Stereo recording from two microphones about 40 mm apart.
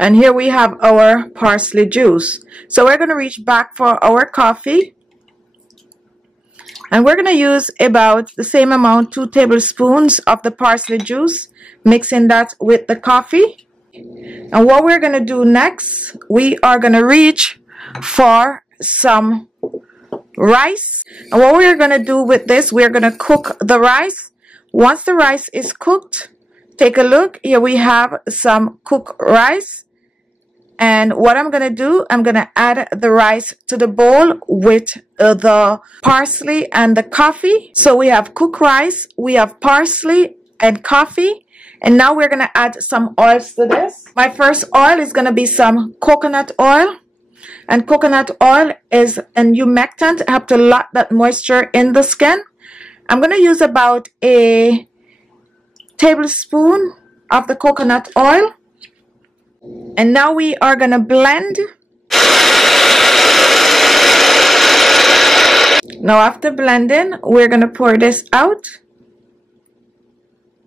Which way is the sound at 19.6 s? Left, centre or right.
Centre.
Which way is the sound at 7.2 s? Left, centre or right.
Right.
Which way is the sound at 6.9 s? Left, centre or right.
Right.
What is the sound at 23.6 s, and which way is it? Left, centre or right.
A woman's voice, right.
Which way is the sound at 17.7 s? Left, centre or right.
Centre.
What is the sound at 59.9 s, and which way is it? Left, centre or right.
A woman's voice, right.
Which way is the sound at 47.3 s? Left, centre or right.
Right.